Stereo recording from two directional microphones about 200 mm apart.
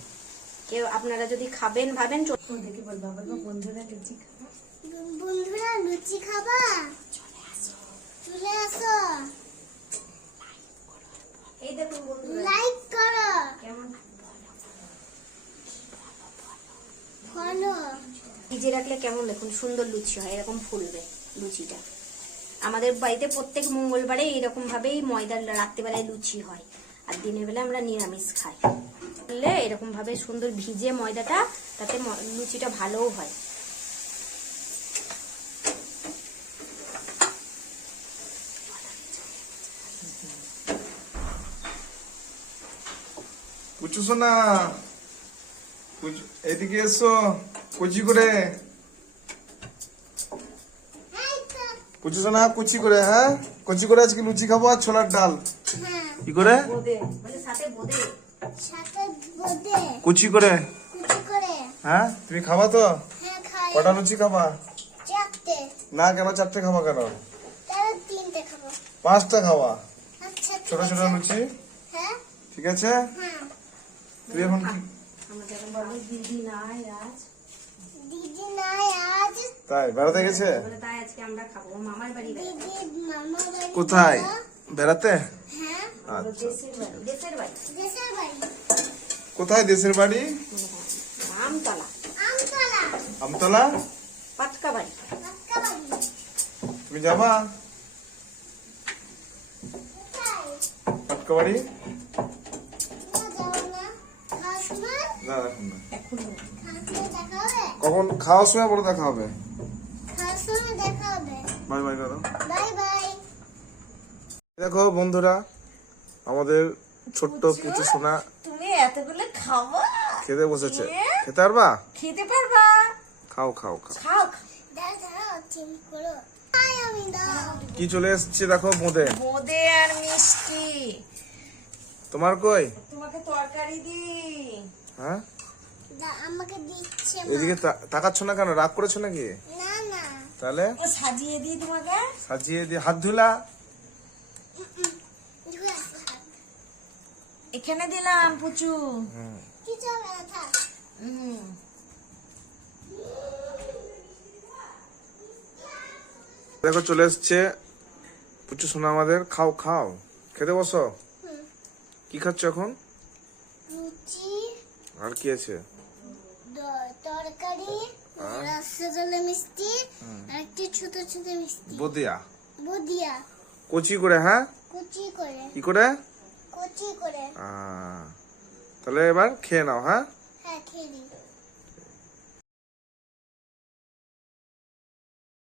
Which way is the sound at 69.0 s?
15° left (ahead or behind).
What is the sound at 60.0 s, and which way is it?
Speech, 5° left (ahead or behind).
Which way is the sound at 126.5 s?
45° left (ahead or behind).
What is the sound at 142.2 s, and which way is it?
Speech, 10° left (ahead or behind).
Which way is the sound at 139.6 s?
40° left (ahead or behind).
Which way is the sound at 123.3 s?
10° left (ahead or behind).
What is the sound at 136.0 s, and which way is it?
A child's voice, 20° left (ahead or behind).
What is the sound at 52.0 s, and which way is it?
Speech, 15° left (ahead or behind).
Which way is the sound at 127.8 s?
10° right (ahead or behind).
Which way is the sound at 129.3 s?
45° left (ahead or behind).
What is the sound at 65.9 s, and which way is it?
Speech, 15° left (ahead or behind).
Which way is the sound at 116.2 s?
20° left (ahead or behind).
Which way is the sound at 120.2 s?
15° left (ahead or behind).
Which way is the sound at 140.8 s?
30° left (ahead or behind).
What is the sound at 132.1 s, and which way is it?
Speech, centre (ahead or behind).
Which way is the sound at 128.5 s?
5° left (ahead or behind).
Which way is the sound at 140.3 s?
15° left (ahead or behind).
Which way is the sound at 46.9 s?
5° right (ahead or behind).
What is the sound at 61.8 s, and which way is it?
A woman's voice, 10° left (ahead or behind).